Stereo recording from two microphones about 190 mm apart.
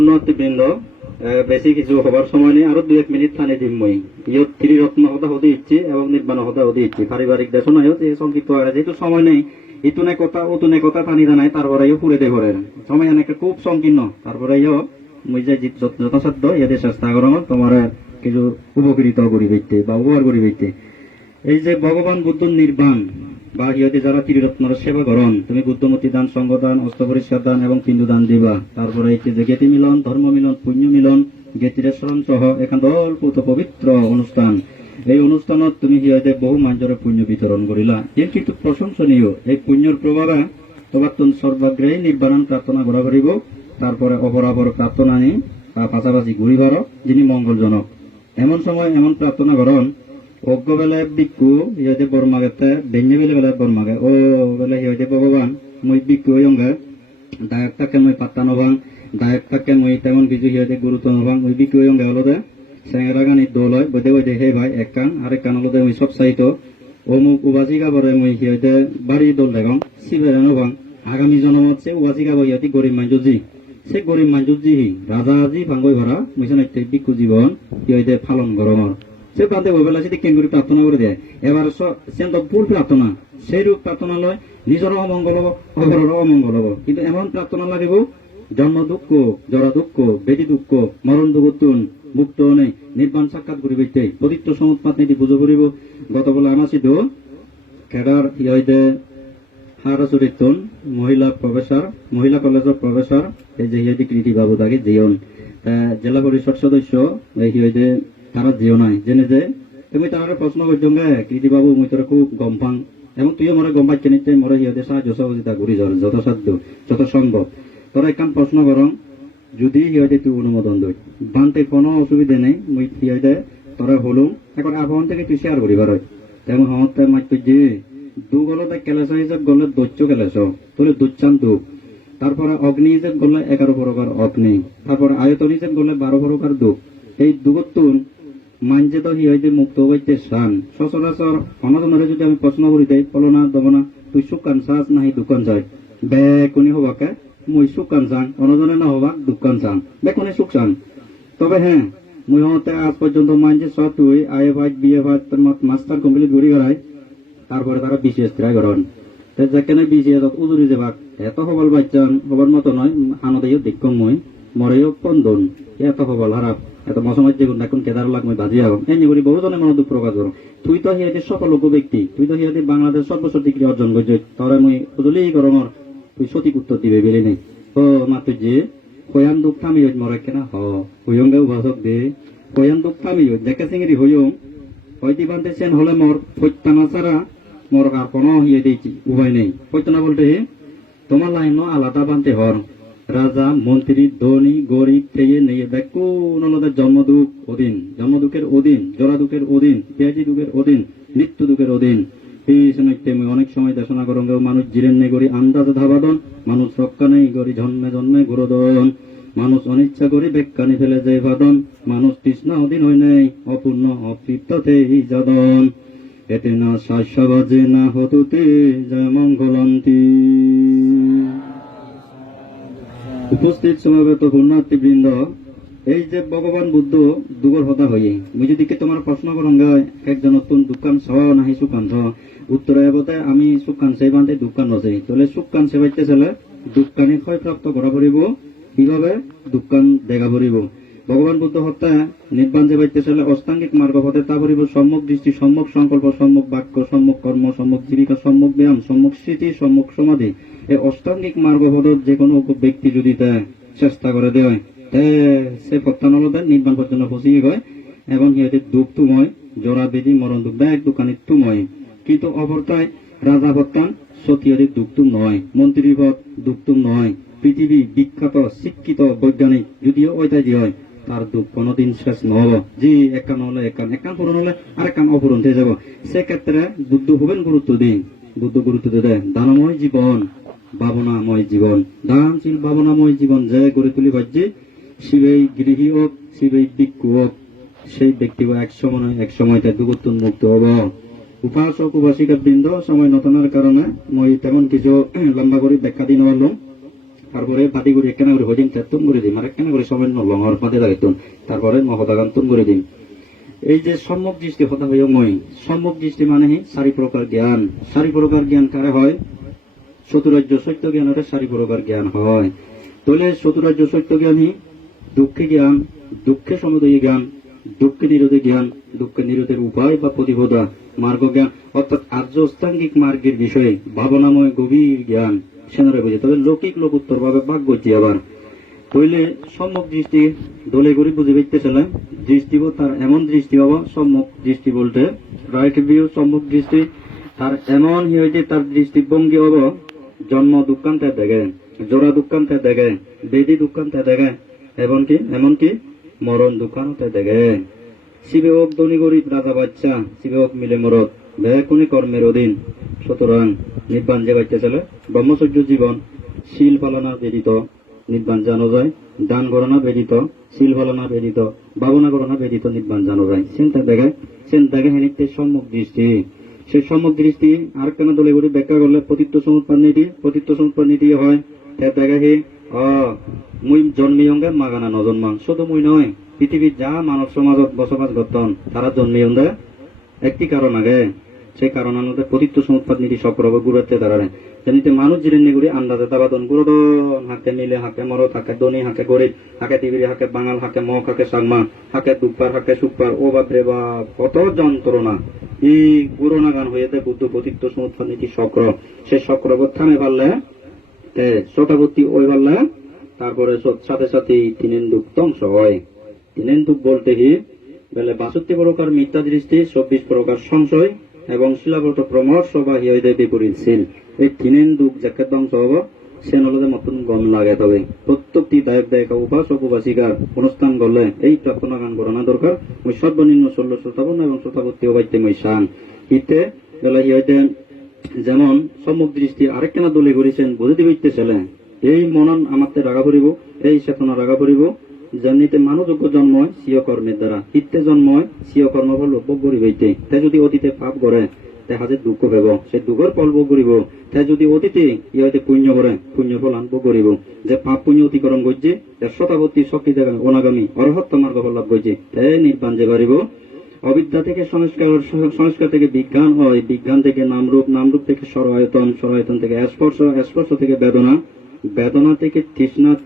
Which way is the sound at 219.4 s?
55° left (ahead or behind).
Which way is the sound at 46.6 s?
55° left (ahead or behind).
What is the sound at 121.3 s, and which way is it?
A man's voice, 55° left (ahead or behind).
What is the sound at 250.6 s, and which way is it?
Speech, 50° left (ahead or behind).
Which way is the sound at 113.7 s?
60° left (ahead or behind).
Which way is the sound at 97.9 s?
60° left (ahead or behind).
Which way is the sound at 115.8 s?
50° left (ahead or behind).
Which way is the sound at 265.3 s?
45° left (ahead or behind).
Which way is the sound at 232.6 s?
55° left (ahead or behind).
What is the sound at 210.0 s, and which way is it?
Speech, 60° left (ahead or behind).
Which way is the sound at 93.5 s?
65° left (ahead or behind).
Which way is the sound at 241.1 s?
50° left (ahead or behind).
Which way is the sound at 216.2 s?
55° left (ahead or behind).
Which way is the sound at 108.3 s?
65° left (ahead or behind).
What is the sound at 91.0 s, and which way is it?
Speech, 55° left (ahead or behind).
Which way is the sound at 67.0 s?
60° left (ahead or behind).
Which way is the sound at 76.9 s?
60° left (ahead or behind).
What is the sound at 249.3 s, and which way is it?
Speech, 50° left (ahead or behind).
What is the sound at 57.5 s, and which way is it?
Speech, 55° left (ahead or behind).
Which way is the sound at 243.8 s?
50° left (ahead or behind).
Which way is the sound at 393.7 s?
35° right (ahead or behind).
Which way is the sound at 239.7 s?
60° left (ahead or behind).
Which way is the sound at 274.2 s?
60° left (ahead or behind).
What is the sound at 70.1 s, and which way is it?
A man's voice, 55° left (ahead or behind).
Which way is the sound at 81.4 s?
65° left (ahead or behind).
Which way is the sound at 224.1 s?
45° left (ahead or behind).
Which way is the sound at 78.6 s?
55° left (ahead or behind).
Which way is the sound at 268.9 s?
60° left (ahead or behind).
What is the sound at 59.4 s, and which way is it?
Speech, 60° left (ahead or behind).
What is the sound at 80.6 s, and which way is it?
A man's voice, 50° left (ahead or behind).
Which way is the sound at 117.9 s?
50° left (ahead or behind).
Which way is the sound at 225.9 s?
55° left (ahead or behind).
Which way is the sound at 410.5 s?
45° right (ahead or behind).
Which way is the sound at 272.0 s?
65° left (ahead or behind).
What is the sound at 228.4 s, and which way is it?
Speech, 60° left (ahead or behind).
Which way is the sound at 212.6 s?
60° left (ahead or behind).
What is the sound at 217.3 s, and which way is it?
Mantra, 40° left (ahead or behind).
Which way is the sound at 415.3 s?
55° right (ahead or behind).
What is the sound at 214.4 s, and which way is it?
A man's voice, 50° left (ahead or behind).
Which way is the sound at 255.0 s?
50° left (ahead or behind).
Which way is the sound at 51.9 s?
60° left (ahead or behind).